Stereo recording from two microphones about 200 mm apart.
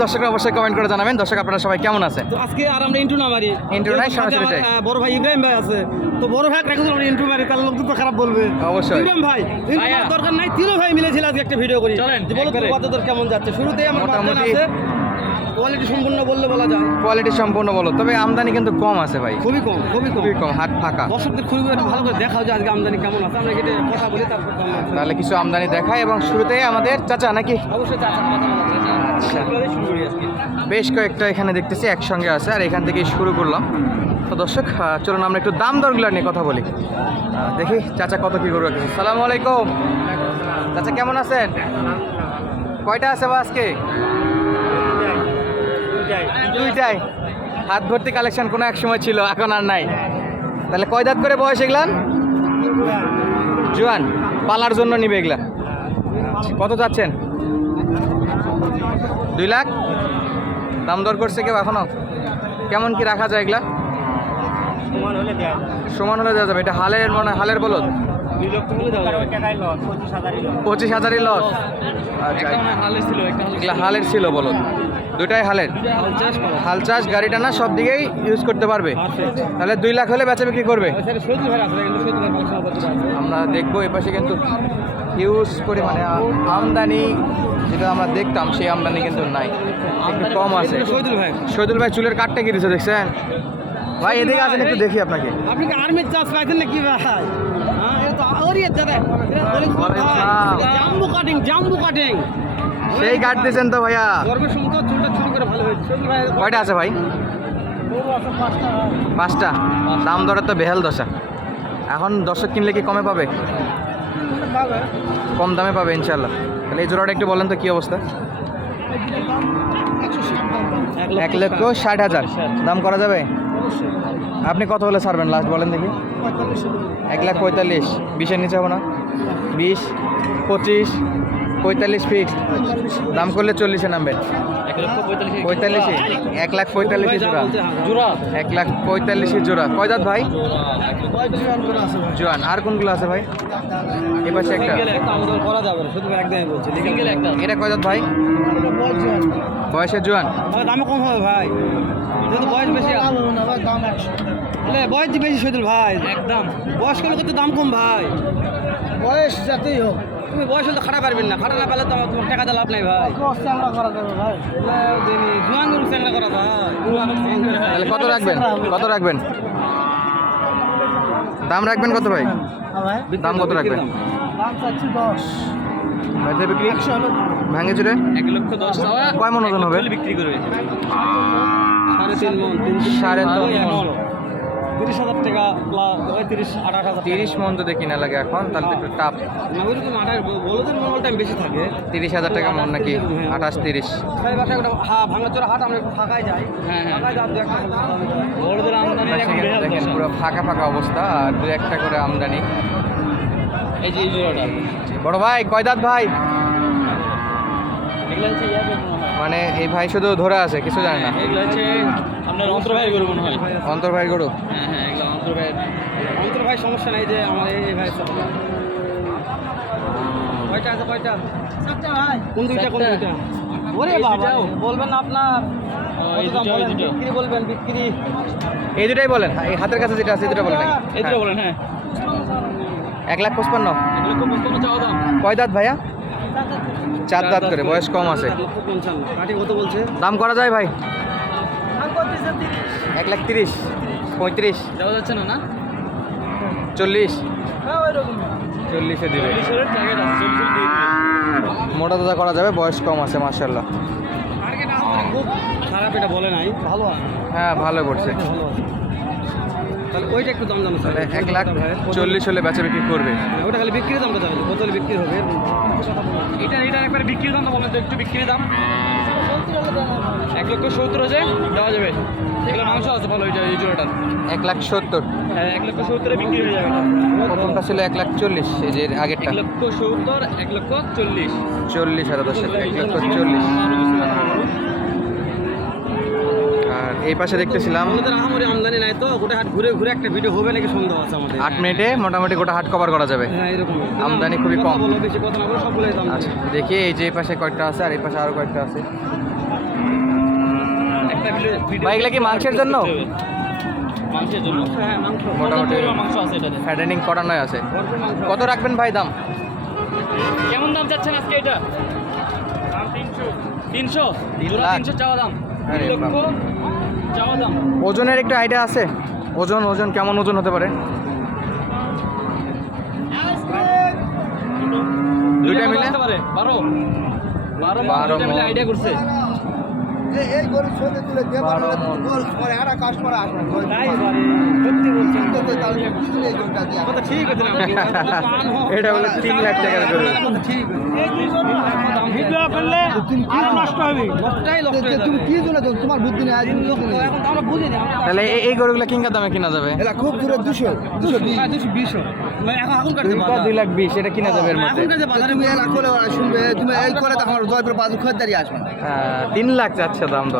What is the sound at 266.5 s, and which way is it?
Speech, 55° left (ahead or behind).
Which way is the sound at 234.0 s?
55° left (ahead or behind).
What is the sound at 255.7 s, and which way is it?
Speech, 50° right (ahead or behind).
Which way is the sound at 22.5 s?
50° right (ahead or behind).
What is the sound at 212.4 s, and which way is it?
A man's voice, 30° left (ahead or behind).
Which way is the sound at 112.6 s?
5° right (ahead or behind).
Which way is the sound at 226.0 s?
45° left (ahead or behind).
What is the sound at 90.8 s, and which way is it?
Speech, 45° right (ahead or behind).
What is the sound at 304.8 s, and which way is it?
Speech, 55° right (ahead or behind).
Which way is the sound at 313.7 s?
40° left (ahead or behind).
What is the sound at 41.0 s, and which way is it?
Speech, centre (ahead or behind).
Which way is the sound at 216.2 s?
50° right (ahead or behind).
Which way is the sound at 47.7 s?
5° right (ahead or behind).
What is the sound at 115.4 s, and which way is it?
Speech, 10° right (ahead or behind).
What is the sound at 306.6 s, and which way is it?
Speech, 5° right (ahead or behind).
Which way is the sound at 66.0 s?
10° left (ahead or behind).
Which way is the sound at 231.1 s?
45° left (ahead or behind).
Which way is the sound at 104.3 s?
55° right (ahead or behind).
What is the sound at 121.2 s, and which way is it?
A man's voice, 5° left (ahead or behind).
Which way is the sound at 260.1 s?
55° right (ahead or behind).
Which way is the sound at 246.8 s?
Centre (ahead or behind).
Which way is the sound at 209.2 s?
Centre (ahead or behind).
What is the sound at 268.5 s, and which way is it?
Speech, 30° left (ahead or behind).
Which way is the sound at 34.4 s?
5° right (ahead or behind).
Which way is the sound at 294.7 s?
55° right (ahead or behind).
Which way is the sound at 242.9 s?
15° left (ahead or behind).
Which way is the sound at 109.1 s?
Centre (ahead or behind).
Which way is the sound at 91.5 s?
Centre (ahead or behind).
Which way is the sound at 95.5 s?
45° right (ahead or behind).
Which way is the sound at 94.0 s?
10° left (ahead or behind).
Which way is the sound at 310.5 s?
40° left (ahead or behind).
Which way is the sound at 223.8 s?
30° right (ahead or behind).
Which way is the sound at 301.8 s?
5° right (ahead or behind).